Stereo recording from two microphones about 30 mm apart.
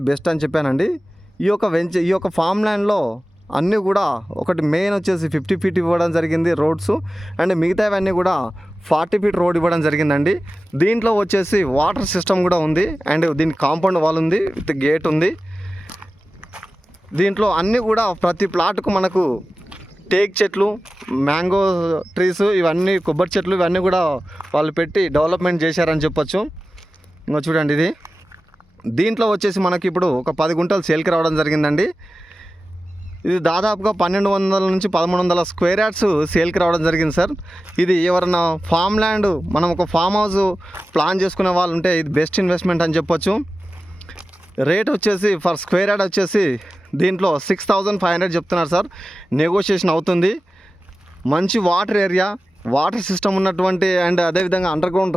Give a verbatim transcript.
Best అని చెప్పానండి. ఈ యొక్క వెంచ ఈ యొక్క ఫామ్ ల్యాండ్లో అన్నీ కూడా ఒకటి మెయిన్ వచ్చేసి ఫిఫ్టీ ఫీట్ ఇవ్వడం జరిగింది రోడ్స్, అండ్ మిగతావన్నీ కూడా ఫార్టీ ఫీట్ రోడ్ ఇవ్వడం జరిగిందండి. దీంట్లో వచ్చేసి వాటర్ సిస్టమ్ కూడా ఉంది, అండ్ దీనికి కాంపౌండ్ వాల్ ఉంది, విత్ గేట్ ఉంది. దీంట్లో అన్నీ కూడా ప్రతి ప్లాట్కు మనకు టేక్ చెట్లు, మ్యాంగో ట్రీస్, ఇవన్నీ కొబ్బరి చెట్లు ఇవన్నీ కూడా వాళ్ళు పెట్టి డెవలప్మెంట్ చేశారని చెప్పొచ్చు. ఇంకా చూడండి ఇది. దీంట్లో వచ్చేసి మనకి ఇప్పుడు ఒక పది గుంటలు సేల్కి రావడం జరిగిందండి. ఇది దాదాపుగా పన్నెండు వందల నుంచి పదమూడు వందల స్క్వేర్ యార్డ్స్ సేల్కి రావడం జరిగింది సార్. ఇది ఎవరన్నా ఫామ్ ల్యాండ్ మనం ఒక ఫామ్ హౌస్ ప్లాన్ చేసుకునే వాళ్ళు ఉంటే ఇది బెస్ట్ ఇన్వెస్ట్మెంట్ అని చెప్పొచ్చు. రేట్ వచ్చేసి ఫర్ స్క్వేర్ యార్డ్ వచ్చేసి దీంట్లో సిక్స్ థౌజండ్ ఫైవ్ హండ్రెడ్ చెప్తున్నారు సార్. నెగోషియేషన్ అవుతుంది. మంచి వాటర్ ఏరియా, వాటర్ సిస్టమ్ ఉన్నటువంటి అండ్ అదేవిధంగా అండర్ గ్రౌండ్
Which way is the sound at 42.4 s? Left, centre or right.
Left.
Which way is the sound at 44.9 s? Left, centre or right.
Left.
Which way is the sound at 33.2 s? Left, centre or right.
Left.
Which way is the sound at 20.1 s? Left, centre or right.
Left.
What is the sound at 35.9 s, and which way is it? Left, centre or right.
Speech, left.